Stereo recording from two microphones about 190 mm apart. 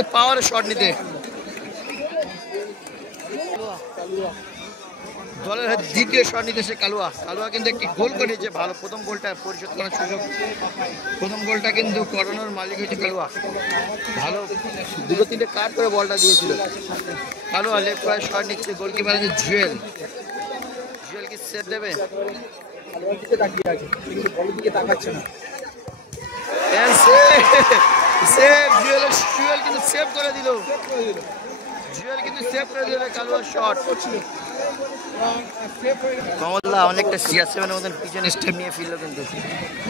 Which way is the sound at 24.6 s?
55° left (ahead or behind).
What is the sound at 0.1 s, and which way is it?
Speech, centre (ahead or behind).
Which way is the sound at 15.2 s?
15° left (ahead or behind).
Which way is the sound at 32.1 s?
Centre (ahead or behind).